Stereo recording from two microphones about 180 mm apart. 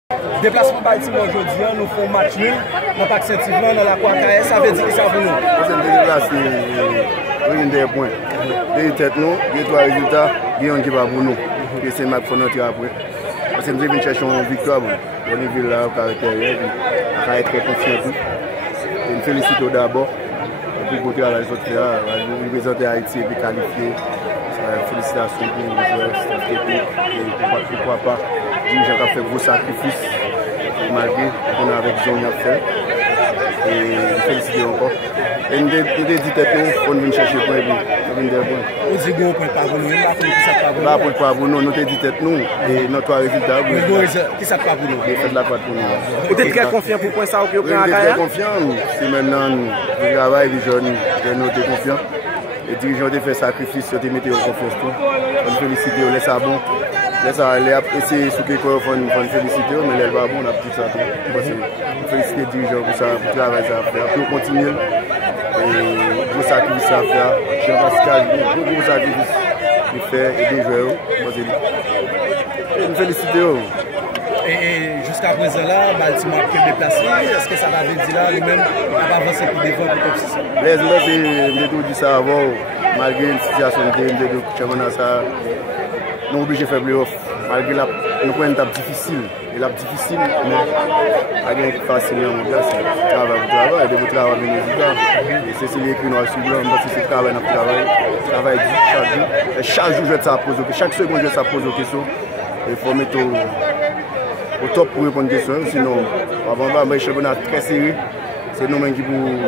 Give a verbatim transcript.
Déplacement Baltimore aujourd'hui, nous faisons match nul dans Parc Saint-Yvan, dans la Kouakaï, ça veut dire que ça pour nous. C'est une déplacement, oui, des points. Des têtes, nous, des trois résultats, il y a un qui va pour nous. Et c'est le match pour notre après. Parce que nous devons chercher une victoire. On est venu là au caractère, on va être très confiant. Je me félicite d'abord. Et puis, pour travailler sur le terrain, nous représenter Haïti et puis qualifier. Félicitations pour les joueurs, staff technique, et pourquoi pas. Nous avons fait gros sacrifices, malgré qu'on a avec Jean à faire. Et féliciter encore. Et nous avons dit que nous venons chercher pour lui. Nous avons point pas pour nous, là pour pas pour nous, nous avons dit que nous, et notre résultat. Qui ça pas pour nous? Nous faisons la part pour nous. Vous êtes très confiant pour point ça au Nous sommes très confiants. Si maintenant nous travaillons, les jeunes, nous sommes confiants. Les dirigeants ont fait sacrifice, ils ont mis en confiance. On félicite, on laisse ça bon. Laisse ça aller, essayer de souquer quoi, on félicite, mais elle va bon, on a petit ça. On félicite les dirigeants pour ça, pour le travail à faire. Puis on continue. Et gros sacrifice à faire. Jean-Pascal, gros sacrifice à faire et des joueurs. On félicite. Et jusqu'à présent là, Baltimore a déplacé. Est-ce que ça va dire là, lui-même, il va avancer pour défendre la compétition? Les joueurs, j'ai tout dit ça avant, malgré la situation de championnat, nous sommes obligés de faire playoff. Malgré la nous prenons une étape difficile. Et l'étape difficile, mais la gagne facile en mondial, c'est travail pour travail, et de travail avec les résultats. Et c'est celui qui nous a suivi, parce que c'est travail dans le travail. Travail chaque jour. Et chaque jour, je vais te poser, chaque seconde, je vais te poser des questions. Il faut mettre au, au top pour répondre aux questions. Sinon, avant, le championnat très serré. C'est nous-mêmes qui pouvons.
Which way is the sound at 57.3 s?
10° left (ahead or behind).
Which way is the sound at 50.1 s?
10° left (ahead or behind).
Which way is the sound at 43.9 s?
85° left.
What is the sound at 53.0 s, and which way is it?
Speech, 10° left (ahead or behind).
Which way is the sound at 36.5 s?
35° right (ahead or behind).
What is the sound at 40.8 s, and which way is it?
A man's voice, 35° left (ahead or behind).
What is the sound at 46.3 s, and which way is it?
Speech, 10° right (ahead or behind).